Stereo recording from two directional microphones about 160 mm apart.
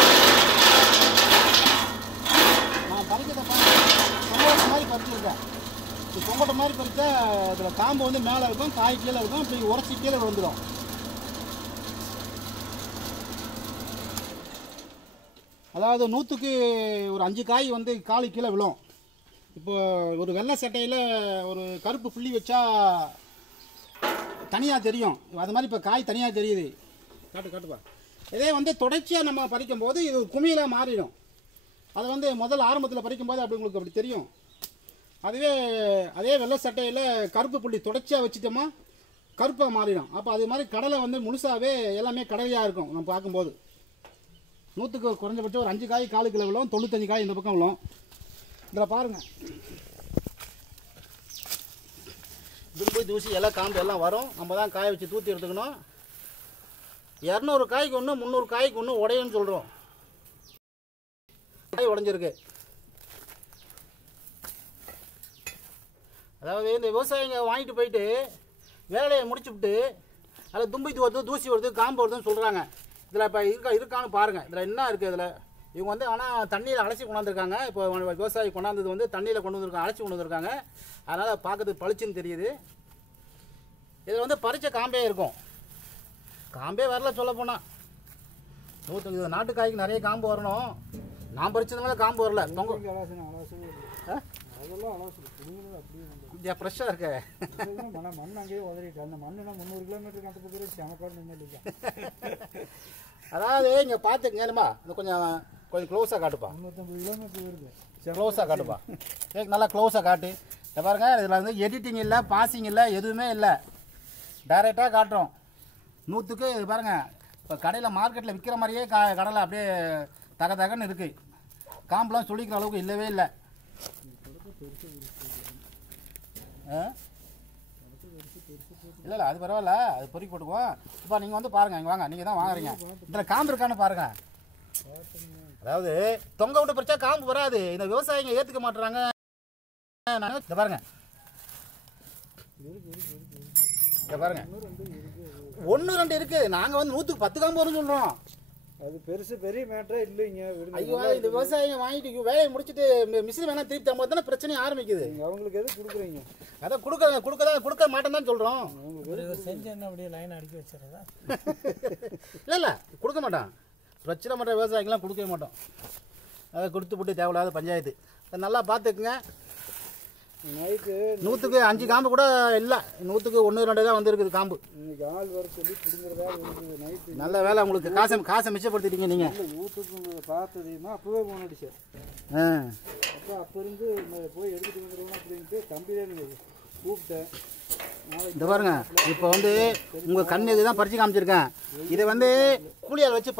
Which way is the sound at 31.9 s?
40° right (ahead or behind).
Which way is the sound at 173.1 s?
25° right (ahead or behind).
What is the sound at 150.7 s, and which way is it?
A woman's voice, 15° right (ahead or behind).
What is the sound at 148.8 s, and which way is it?
Speech, 50° right (ahead or behind).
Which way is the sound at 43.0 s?
45° right (ahead or behind).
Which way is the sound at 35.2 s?
45° right (ahead or behind).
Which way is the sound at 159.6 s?
25° left (ahead or behind).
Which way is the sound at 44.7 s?
30° right (ahead or behind).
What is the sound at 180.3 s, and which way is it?
Speech, 15° right (ahead or behind).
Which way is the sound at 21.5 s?
35° right (ahead or behind).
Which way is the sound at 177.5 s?
5° left (ahead or behind).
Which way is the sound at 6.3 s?
25° right (ahead or behind).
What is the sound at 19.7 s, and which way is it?
Speech, 40° right (ahead or behind).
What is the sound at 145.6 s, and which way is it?
Speech, 15° right (ahead or behind).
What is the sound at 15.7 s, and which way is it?
Speech, 30° right (ahead or behind).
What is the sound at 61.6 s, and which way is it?
Speech, 10° right (ahead or behind).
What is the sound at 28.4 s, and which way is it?
Speech, 55° right (ahead or behind).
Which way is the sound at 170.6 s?
50° right (ahead or behind).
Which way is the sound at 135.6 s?
15° right (ahead or behind).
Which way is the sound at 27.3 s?
70° right (ahead or behind).